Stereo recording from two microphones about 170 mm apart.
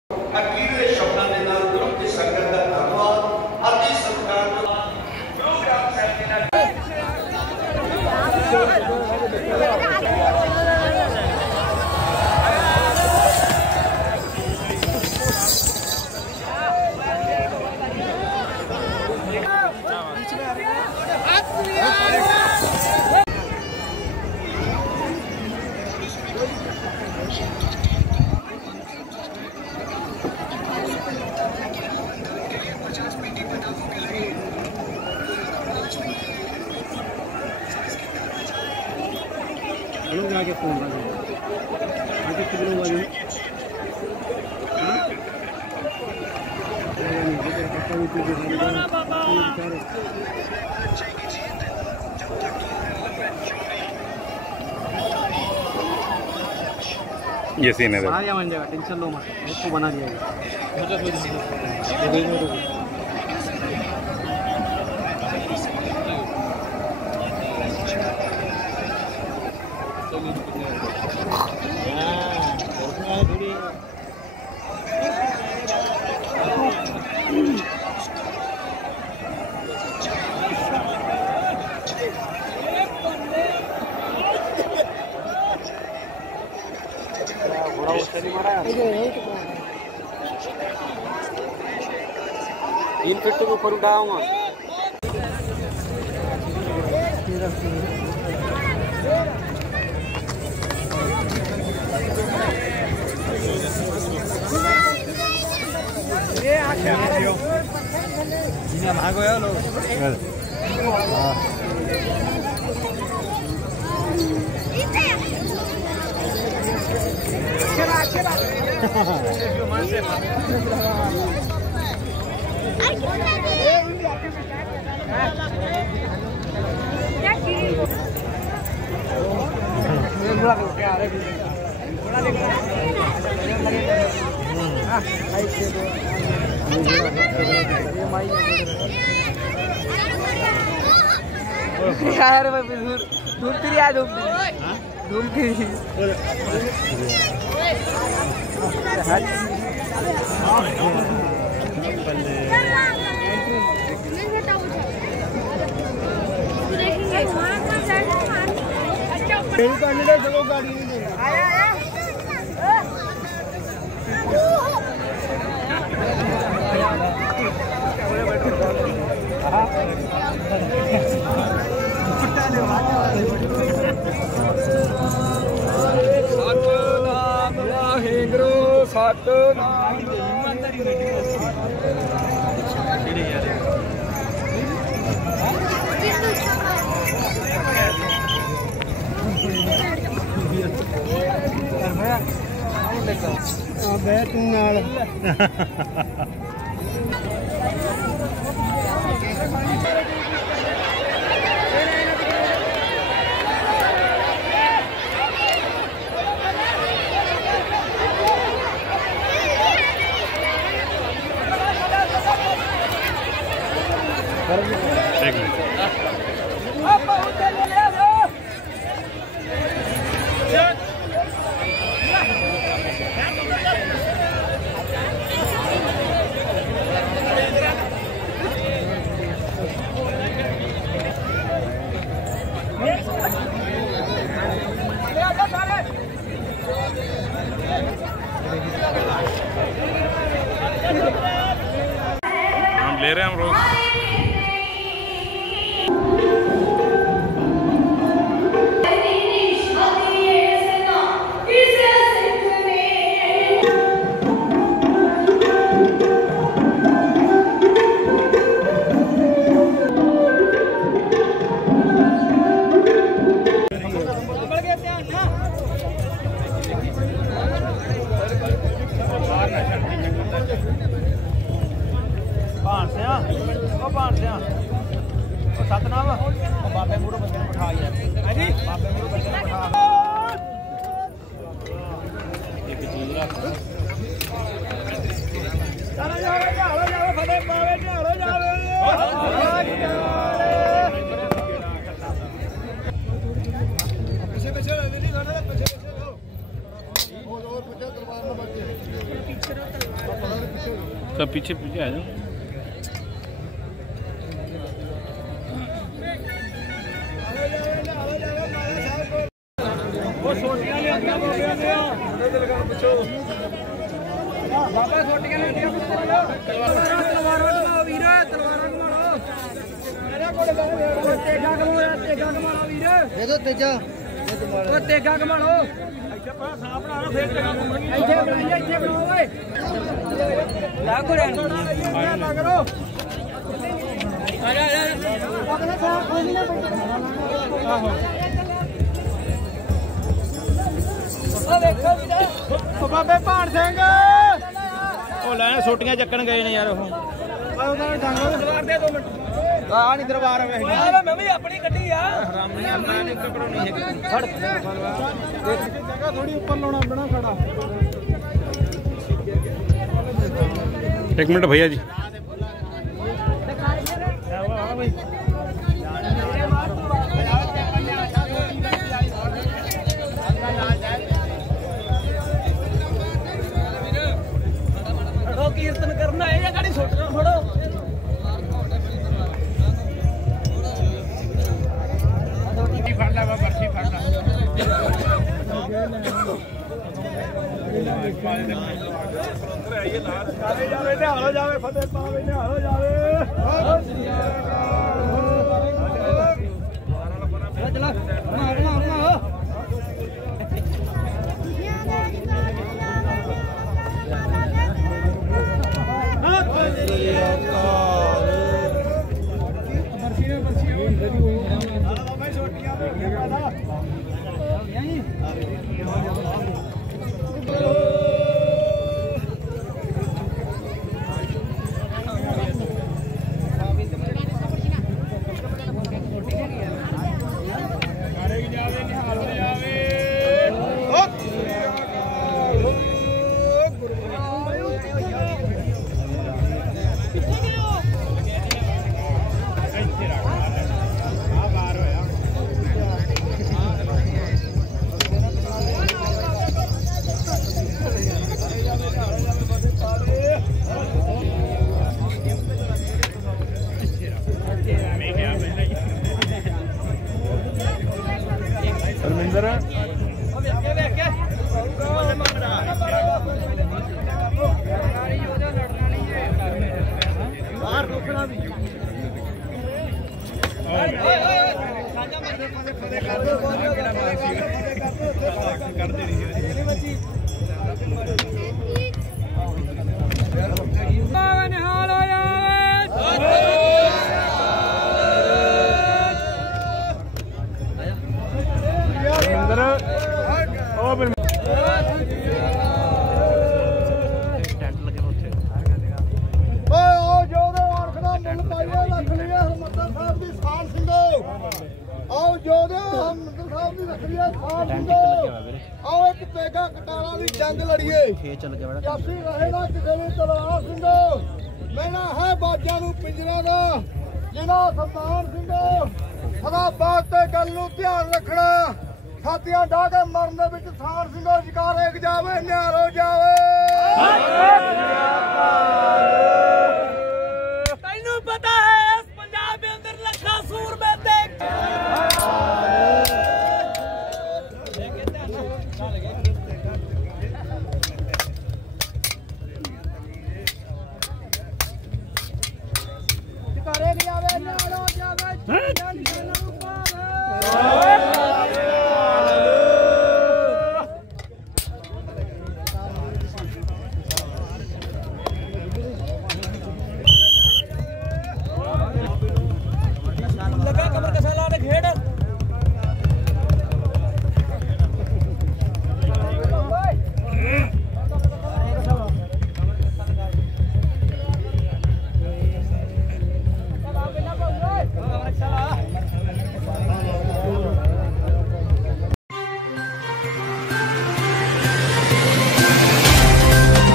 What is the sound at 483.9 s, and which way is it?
Music, 70° left (ahead or behind).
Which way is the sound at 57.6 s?
5° left (ahead or behind).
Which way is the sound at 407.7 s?
40° right (ahead or behind).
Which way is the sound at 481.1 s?
90° left.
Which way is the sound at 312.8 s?
70° left (ahead or behind).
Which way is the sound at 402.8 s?
90° left.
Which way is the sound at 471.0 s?
50° left (ahead or behind).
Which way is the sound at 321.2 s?
70° right (ahead or behind).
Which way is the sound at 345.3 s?
45° left (ahead or behind).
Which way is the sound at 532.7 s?
55° left (ahead or behind).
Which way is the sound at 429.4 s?
85° left.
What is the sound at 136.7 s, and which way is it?
Speech, 75° right (ahead or behind).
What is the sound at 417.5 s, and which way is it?
Music, 90° left.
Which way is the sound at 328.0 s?
55° right (ahead or behind).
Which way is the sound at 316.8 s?
75° right (ahead or behind).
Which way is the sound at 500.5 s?
45° left (ahead or behind).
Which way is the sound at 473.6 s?
70° left (ahead or behind).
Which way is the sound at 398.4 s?
40° left (ahead or behind).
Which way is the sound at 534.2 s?
40° left (ahead or behind).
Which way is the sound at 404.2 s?
90° left.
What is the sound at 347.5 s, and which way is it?
Speech, 15° left (ahead or behind).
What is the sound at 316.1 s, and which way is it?
Speech, 65° left (ahead or behind).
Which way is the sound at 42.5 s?
50° left (ahead or behind).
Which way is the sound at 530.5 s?
15° right (ahead or behind).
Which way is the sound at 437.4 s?
40° right (ahead or behind).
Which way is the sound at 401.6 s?
90° left.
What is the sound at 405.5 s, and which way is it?
Run, 90° left.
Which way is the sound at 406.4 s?
90° left.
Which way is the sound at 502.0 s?
40° left (ahead or behind).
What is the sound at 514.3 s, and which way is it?
Speech, 30° left (ahead or behind).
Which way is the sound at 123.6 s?
25° left (ahead or behind).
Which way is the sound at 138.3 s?
60° right (ahead or behind).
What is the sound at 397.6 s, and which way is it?
Speech, 40° left (ahead or behind).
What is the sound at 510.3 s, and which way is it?
Speech, 35° left (ahead or behind).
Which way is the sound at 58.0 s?
20° right (ahead or behind).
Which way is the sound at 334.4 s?
90° left.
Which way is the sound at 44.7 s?
25° right (ahead or behind).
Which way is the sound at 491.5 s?
90° left.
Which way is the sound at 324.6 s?
70° right (ahead or behind).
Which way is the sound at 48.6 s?
30° right (ahead or behind).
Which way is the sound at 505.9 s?
35° left (ahead or behind).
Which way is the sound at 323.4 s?
25° right (ahead or behind).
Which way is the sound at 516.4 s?
20° left (ahead or behind).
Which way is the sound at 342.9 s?
10° right (ahead or behind).